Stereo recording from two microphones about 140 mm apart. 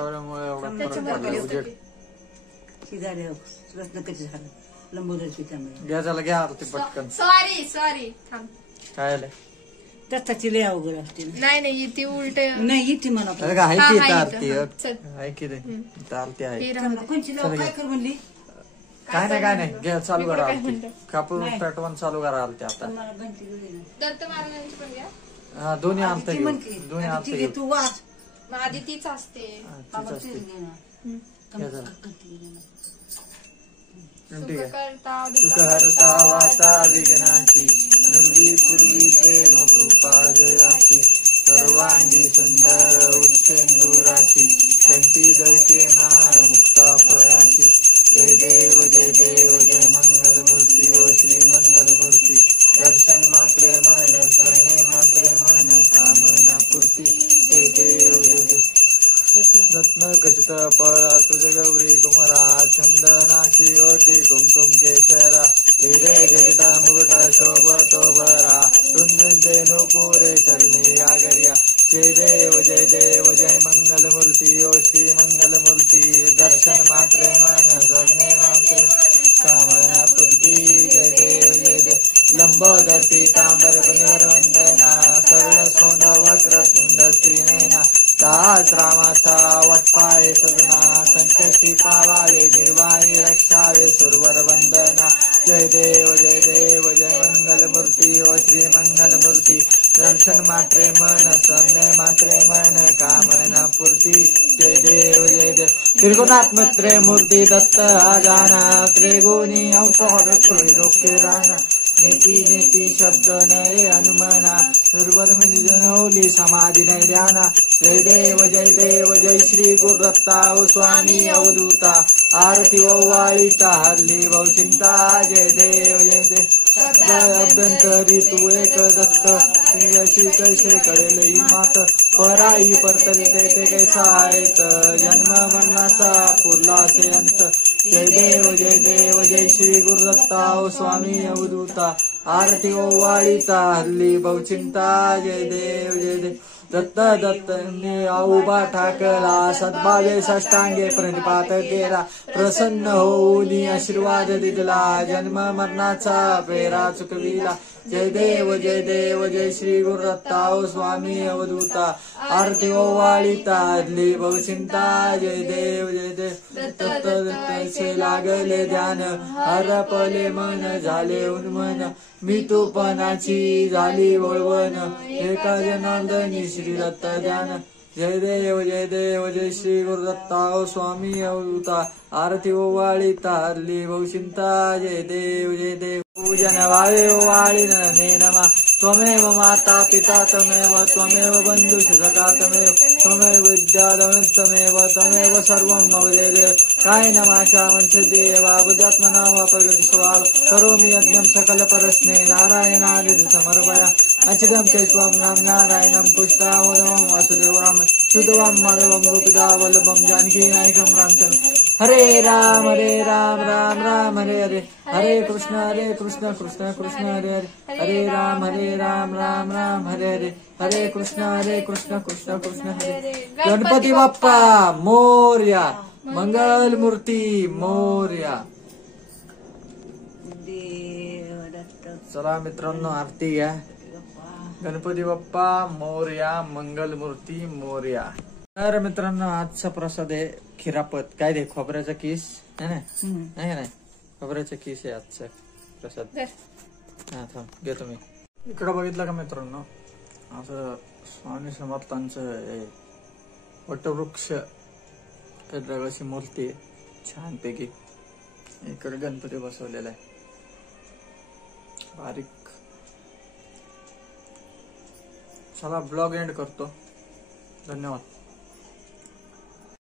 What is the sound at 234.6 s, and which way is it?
Speech, 10° right (ahead or behind).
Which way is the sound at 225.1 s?
25° right (ahead or behind).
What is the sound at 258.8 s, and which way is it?
A man's voice, 5° right (ahead or behind).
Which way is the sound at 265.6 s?
15° right (ahead or behind).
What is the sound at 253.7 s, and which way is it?
Speech, 25° right (ahead or behind).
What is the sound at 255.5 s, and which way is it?
Speech, 25° right (ahead or behind).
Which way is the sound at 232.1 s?
20° right (ahead or behind).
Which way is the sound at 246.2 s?
90° right.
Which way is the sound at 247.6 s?
10° right (ahead or behind).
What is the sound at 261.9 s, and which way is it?
Speech, 20° right (ahead or behind).